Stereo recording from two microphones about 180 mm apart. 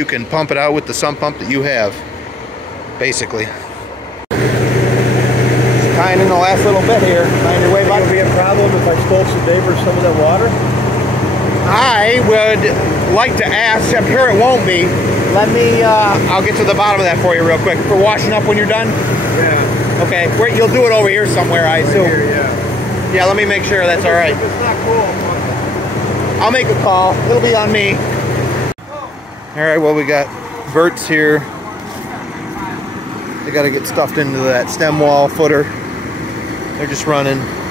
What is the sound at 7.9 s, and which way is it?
Speech, 45° left (ahead or behind).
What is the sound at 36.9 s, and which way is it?
Speech, 5° right (ahead or behind).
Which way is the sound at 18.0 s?
10° left (ahead or behind).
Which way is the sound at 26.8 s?
20° left (ahead or behind).